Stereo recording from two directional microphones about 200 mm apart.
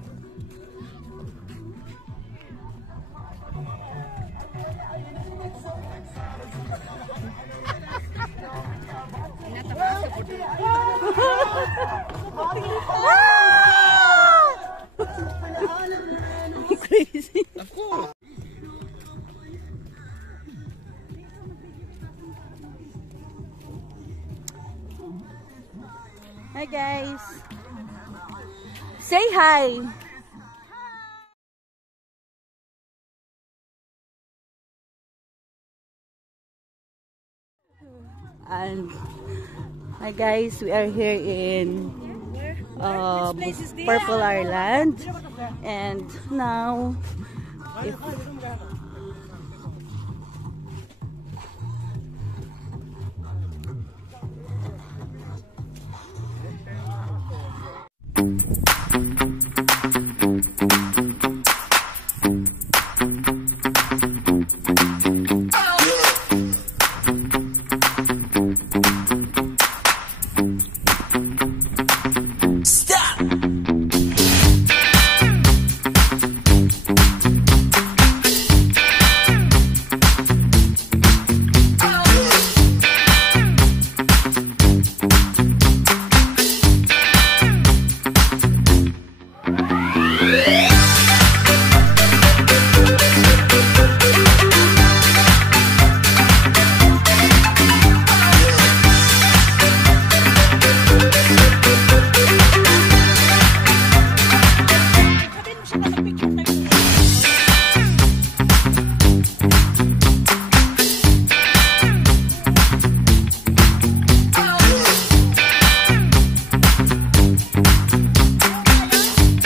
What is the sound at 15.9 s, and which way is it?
Music, 60° right (ahead or behind).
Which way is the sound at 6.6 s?
20° left (ahead or behind).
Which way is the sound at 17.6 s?
65° left (ahead or behind).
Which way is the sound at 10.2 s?
45° right (ahead or behind).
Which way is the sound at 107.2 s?
Centre (ahead or behind).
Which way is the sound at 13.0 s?
15° right (ahead or behind).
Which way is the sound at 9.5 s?
45° right (ahead or behind).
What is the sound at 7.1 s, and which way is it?
Music, 35° left (ahead or behind).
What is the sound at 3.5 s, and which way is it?
Music, 35° right (ahead or behind).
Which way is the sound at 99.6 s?
Centre (ahead or behind).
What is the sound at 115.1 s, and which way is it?
Music, centre (ahead or behind).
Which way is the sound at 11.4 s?
20° right (ahead or behind).